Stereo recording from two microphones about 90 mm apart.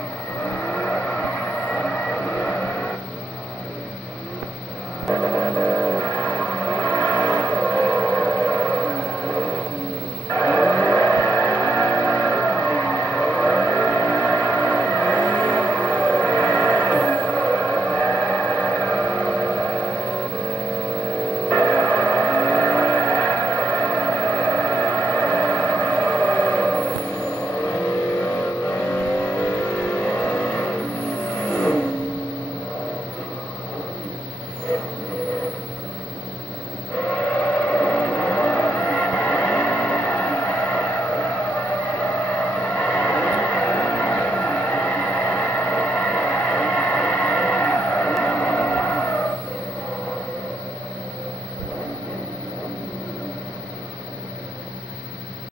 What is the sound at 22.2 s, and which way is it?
Vehicle, 15° left (ahead or behind).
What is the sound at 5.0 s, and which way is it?
Vehicle, centre (ahead or behind).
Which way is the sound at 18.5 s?
15° left (ahead or behind).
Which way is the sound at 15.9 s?
15° left (ahead or behind).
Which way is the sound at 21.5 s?
20° left (ahead or behind).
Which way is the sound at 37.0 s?
15° left (ahead or behind).